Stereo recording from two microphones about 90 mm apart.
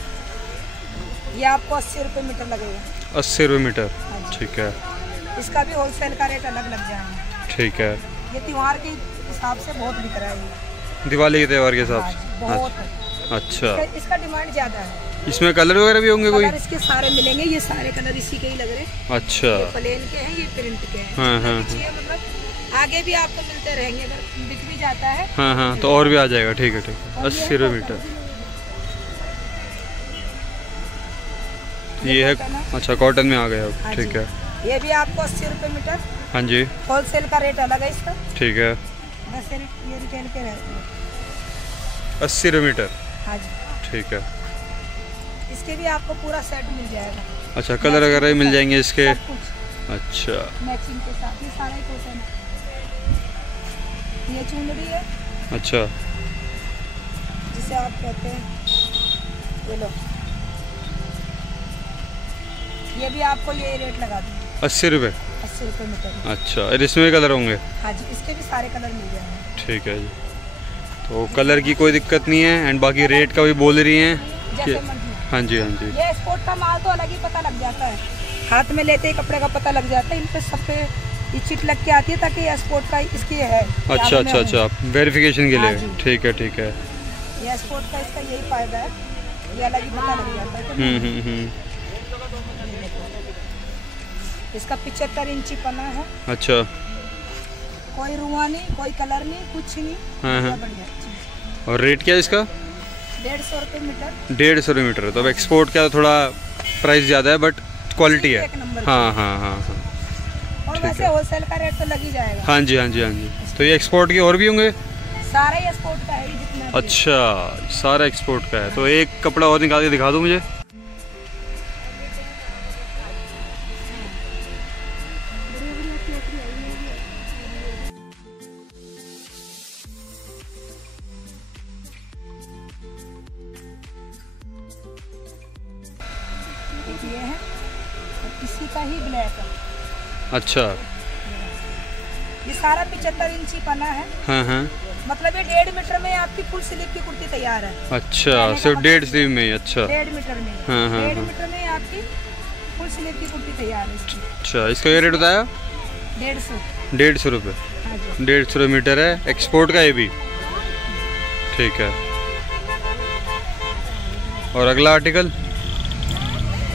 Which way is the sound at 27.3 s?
15° right (ahead or behind).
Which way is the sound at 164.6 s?
10° right (ahead or behind).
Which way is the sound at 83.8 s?
5° right (ahead or behind).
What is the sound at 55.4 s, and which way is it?
Speech, 5° right (ahead or behind).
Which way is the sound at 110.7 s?
Centre (ahead or behind).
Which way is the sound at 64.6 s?
Centre (ahead or behind).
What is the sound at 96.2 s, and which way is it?
Speech, 10° left (ahead or behind).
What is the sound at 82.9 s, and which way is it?
Speech, 35° right (ahead or behind).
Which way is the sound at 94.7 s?
10° left (ahead or behind).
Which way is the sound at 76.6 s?
75° right (ahead or behind).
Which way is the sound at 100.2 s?
Centre (ahead or behind).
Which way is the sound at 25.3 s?
5° right (ahead or behind).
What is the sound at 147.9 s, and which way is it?
Speech, 5° right (ahead or behind).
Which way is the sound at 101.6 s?
5° left (ahead or behind).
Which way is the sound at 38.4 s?
Centre (ahead or behind).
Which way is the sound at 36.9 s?
50° right (ahead or behind).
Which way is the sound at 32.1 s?
5° right (ahead or behind).